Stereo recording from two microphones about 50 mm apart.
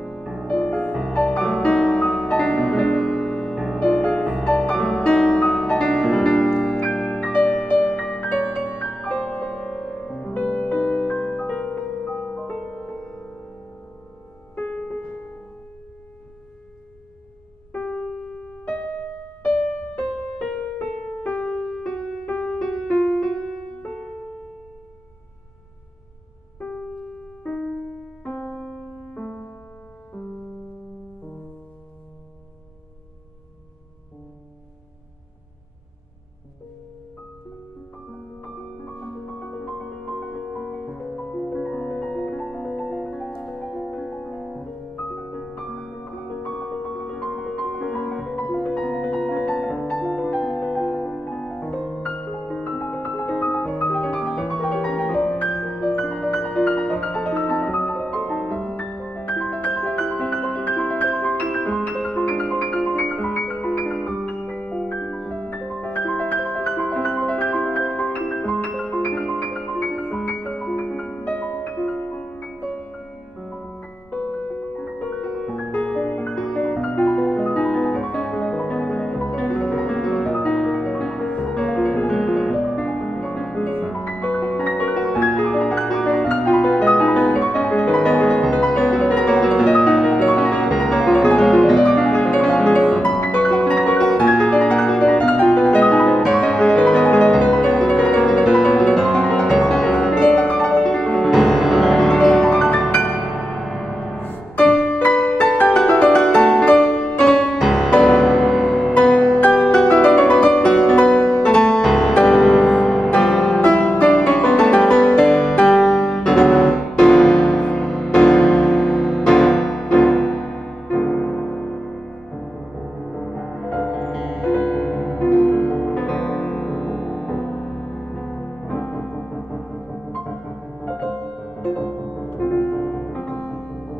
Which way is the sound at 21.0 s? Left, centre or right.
Left.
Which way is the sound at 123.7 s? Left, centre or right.
Centre.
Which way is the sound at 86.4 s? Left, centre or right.
Left.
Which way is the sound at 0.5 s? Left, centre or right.
Left.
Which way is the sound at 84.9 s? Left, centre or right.
Centre.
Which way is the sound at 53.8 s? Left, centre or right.
Left.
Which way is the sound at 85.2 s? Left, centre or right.
Centre.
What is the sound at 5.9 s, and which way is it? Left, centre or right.
Music, centre.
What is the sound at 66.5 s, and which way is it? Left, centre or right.
Music, centre.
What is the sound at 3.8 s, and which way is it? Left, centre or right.
Music, left.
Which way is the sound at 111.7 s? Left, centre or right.
Centre.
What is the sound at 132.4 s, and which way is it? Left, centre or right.
Music, left.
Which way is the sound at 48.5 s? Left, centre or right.
Left.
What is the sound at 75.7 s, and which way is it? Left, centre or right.
Music, left.